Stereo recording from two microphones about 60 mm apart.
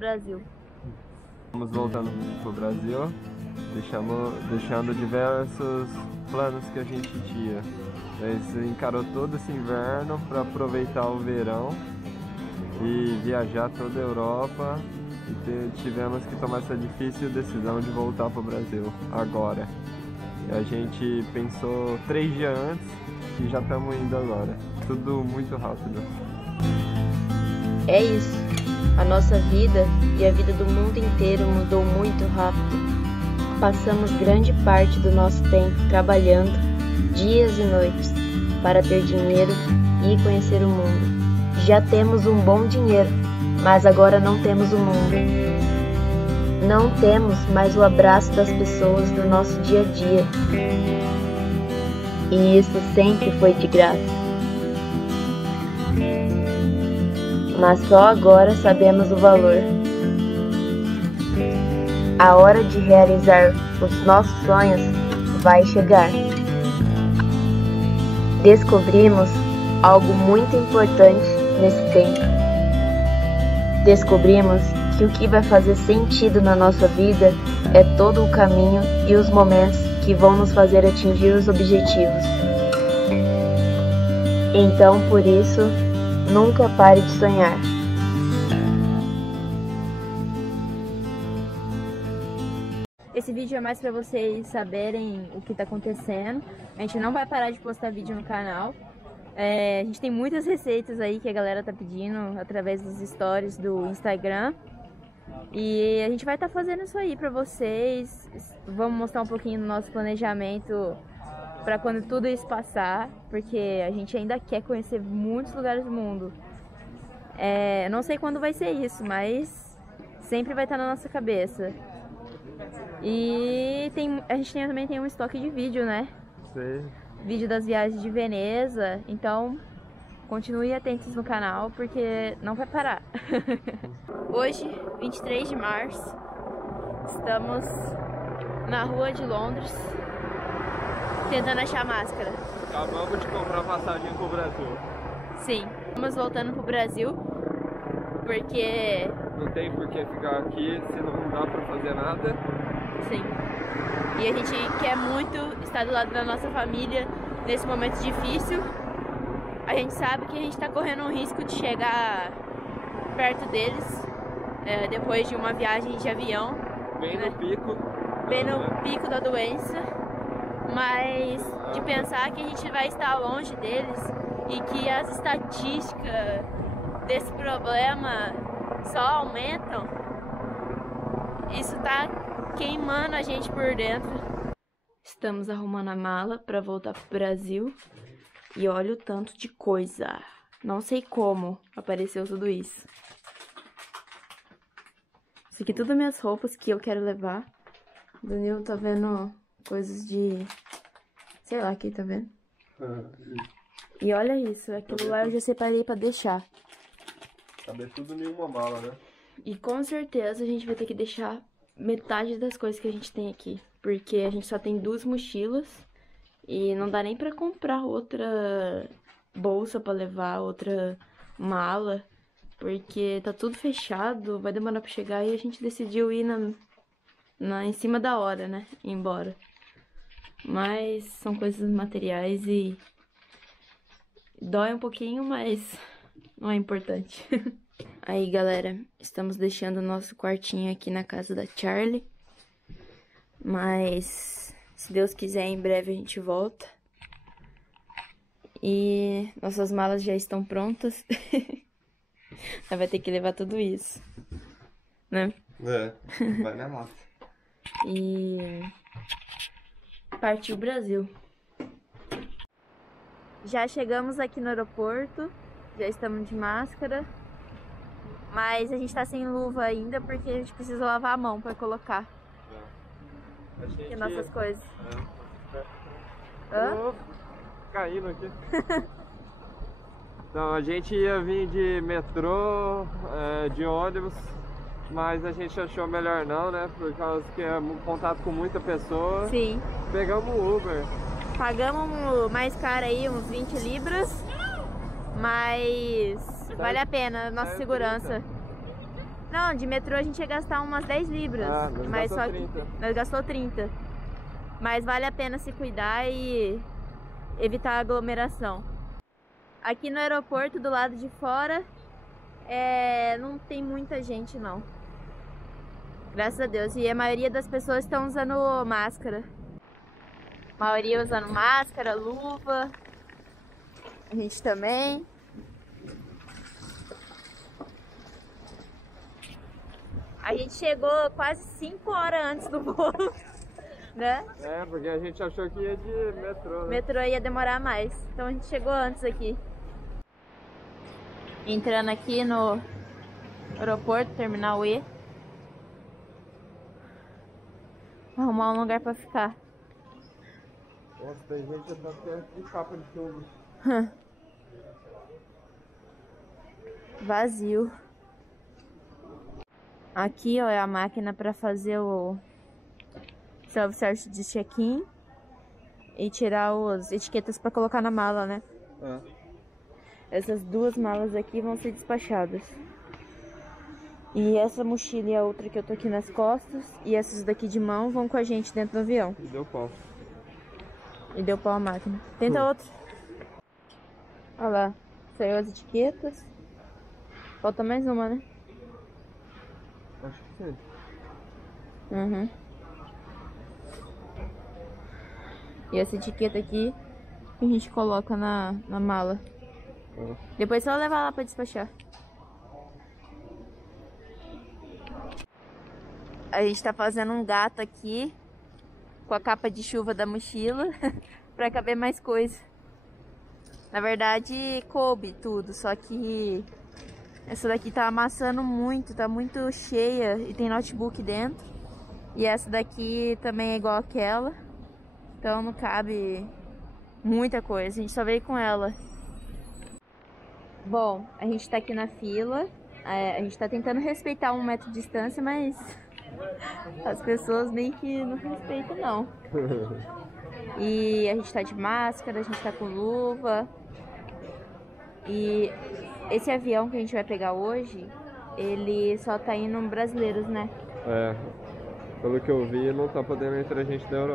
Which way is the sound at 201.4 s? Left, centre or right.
Left.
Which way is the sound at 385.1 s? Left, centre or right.
Left.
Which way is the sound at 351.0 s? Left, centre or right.
Right.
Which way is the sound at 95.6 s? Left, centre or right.
Centre.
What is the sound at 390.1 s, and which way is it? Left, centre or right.
Speech, right.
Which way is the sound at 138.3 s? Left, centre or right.
Centre.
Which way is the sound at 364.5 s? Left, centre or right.
Left.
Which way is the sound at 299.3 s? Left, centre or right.
Left.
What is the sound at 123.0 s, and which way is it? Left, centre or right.
Speech, centre.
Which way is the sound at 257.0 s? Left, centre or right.
Centre.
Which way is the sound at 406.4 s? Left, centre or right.
Left.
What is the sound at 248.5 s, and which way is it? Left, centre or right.
A woman's voice, left.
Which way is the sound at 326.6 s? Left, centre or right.
Left.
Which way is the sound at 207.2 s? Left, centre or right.
Centre.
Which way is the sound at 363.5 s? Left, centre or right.
Centre.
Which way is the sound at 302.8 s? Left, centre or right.
Centre.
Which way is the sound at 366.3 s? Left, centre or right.
Left.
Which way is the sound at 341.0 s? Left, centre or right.
Centre.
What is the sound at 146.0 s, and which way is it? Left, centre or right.
Speech, centre.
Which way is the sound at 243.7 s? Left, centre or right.
Left.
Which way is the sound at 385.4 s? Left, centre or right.
Left.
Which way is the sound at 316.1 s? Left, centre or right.
Centre.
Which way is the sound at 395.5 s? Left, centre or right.
Centre.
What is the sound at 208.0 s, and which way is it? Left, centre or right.
Speech, left.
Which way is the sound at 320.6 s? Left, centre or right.
Centre.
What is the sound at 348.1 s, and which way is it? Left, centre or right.
A woman's voice, centre.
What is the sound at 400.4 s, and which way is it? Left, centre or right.
A woman's voice, left.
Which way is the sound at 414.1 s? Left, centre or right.
Left.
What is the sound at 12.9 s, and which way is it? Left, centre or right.
Speech, centre.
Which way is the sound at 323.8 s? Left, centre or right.
Left.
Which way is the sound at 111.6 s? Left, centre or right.
Centre.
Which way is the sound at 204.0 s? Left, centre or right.
Left.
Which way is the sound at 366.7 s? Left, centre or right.
Left.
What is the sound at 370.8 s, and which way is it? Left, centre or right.
A woman's voice, centre.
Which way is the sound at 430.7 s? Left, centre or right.
Centre.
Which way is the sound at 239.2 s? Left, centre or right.
Centre.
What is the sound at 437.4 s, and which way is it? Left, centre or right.
A woman's voice, centre.